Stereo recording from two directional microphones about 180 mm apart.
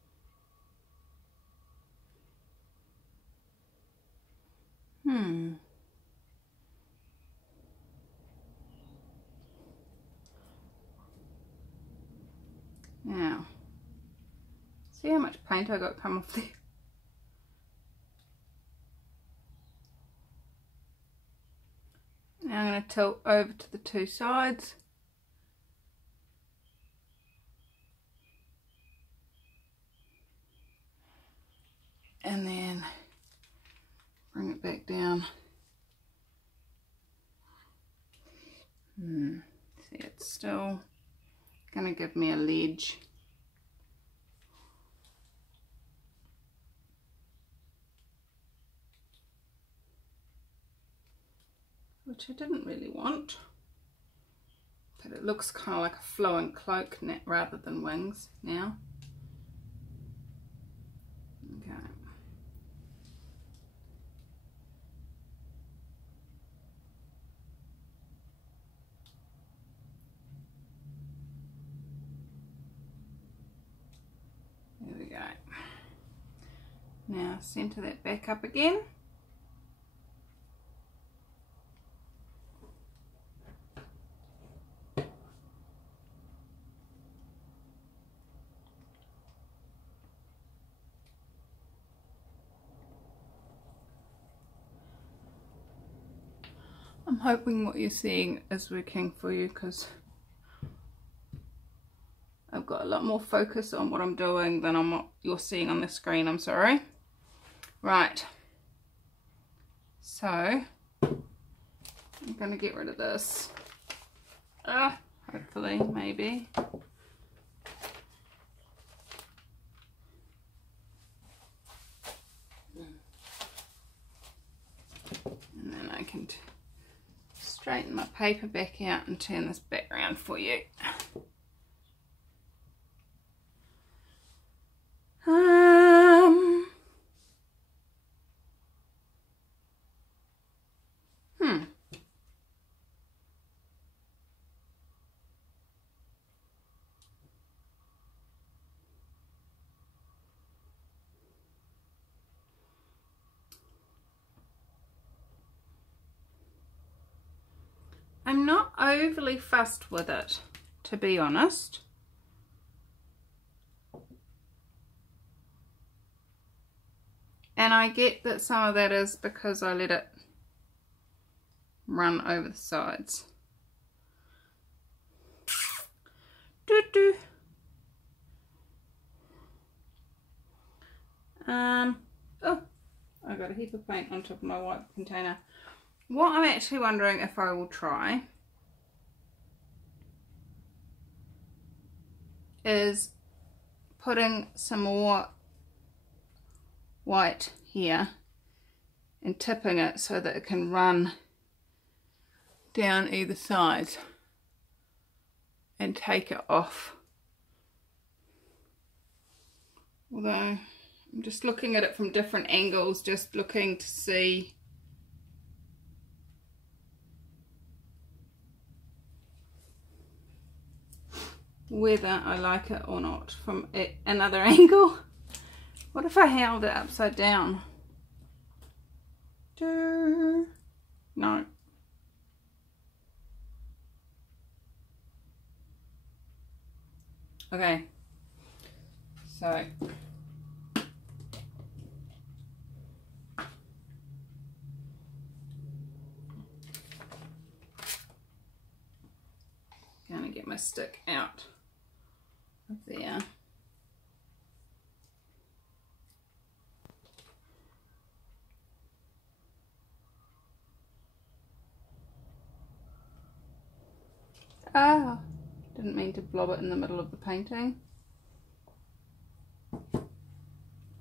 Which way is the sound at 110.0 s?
Centre (ahead or behind).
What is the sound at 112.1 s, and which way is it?
Speech, 20° right (ahead or behind).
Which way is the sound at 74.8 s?
20° right (ahead or behind).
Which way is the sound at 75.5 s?
Centre (ahead or behind).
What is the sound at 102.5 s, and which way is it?
Speech, 20° right (ahead or behind).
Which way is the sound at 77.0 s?
15° left (ahead or behind).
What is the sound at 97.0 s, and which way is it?
Speech, 5° right (ahead or behind).